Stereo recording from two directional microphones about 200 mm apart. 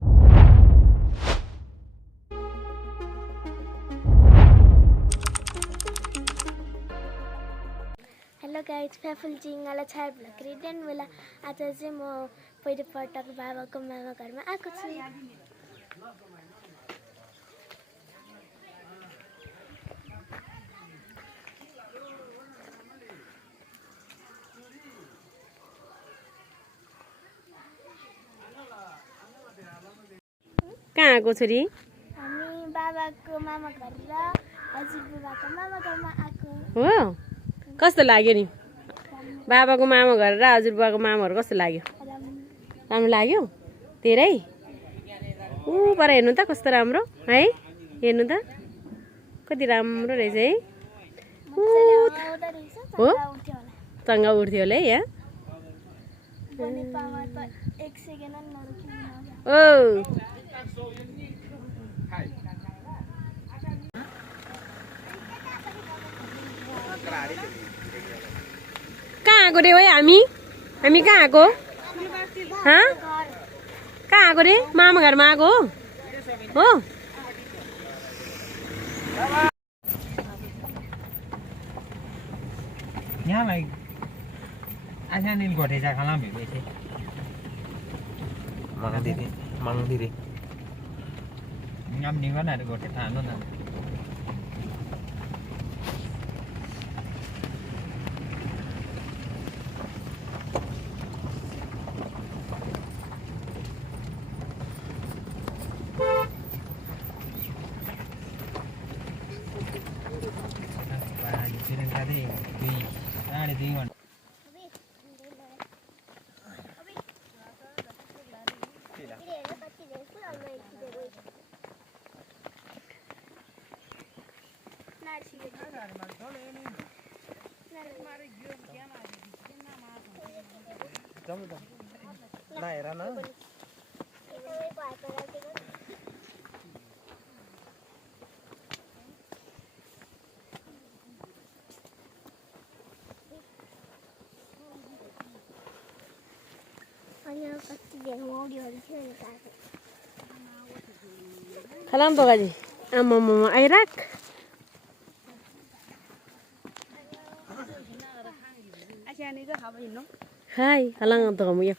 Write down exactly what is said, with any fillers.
Hello guys फ्याफुल्ची इङ्गाला छाया blog radian बेला आज चाहिँ म पहिलो पटक बाबाको मामा घरमा आएको छु। कहाँ आएको छोरी? हामी बाबाको मामा घर र हजुरबुबाको मामा घरमा आएको हो। कस्तो लाग्यो नि बाबाको मामा घर र हजुरबुबाको मामाहरू? कस्तो लाग्यो? राम्रो लाग्यो धेरै? ऊ पर हेर्नु त कस्तो राम्रो है, हेर्नु त कति राम्रो रहेछ है। हो सँगै उठ्थ्यो होला है यहाँ। ओ कहाँ आएको रे? हामी हामी कहाँ आएको? हाँ कहाँ आएको रे? मामा घरमा आएको हो। यहाँलाई आशा नील घोटेचा खाला भेटेছে मांगदिरे मांगदिरे ngam ni mana ada gote tano na ना हेरा ना खालाम बगाजी आमा मामा आइराख हाय halang to kamu ya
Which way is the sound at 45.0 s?
40° right (ahead or behind).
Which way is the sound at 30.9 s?
10° right (ahead or behind).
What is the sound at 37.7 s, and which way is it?
A woman's voice, 25° right (ahead or behind).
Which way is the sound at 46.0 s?
10° right (ahead or behind).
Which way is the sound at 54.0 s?
20° right (ahead or behind).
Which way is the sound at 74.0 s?
15° right (ahead or behind).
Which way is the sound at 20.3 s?
15° left (ahead or behind).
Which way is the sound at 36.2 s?
20° right (ahead or behind).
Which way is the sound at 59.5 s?
15° right (ahead or behind).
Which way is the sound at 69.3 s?
20° right (ahead or behind).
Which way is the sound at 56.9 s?
55° right (ahead or behind).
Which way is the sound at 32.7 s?
5° right (ahead or behind).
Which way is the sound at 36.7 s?
15° right (ahead or behind).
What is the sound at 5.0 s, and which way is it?
Typing, centre (ahead or behind).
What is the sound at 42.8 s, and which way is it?
A woman's voice, 20° right (ahead or behind).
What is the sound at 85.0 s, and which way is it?
Speech, 50° left (ahead or behind).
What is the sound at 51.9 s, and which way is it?
A woman's voice, 20° right (ahead or behind).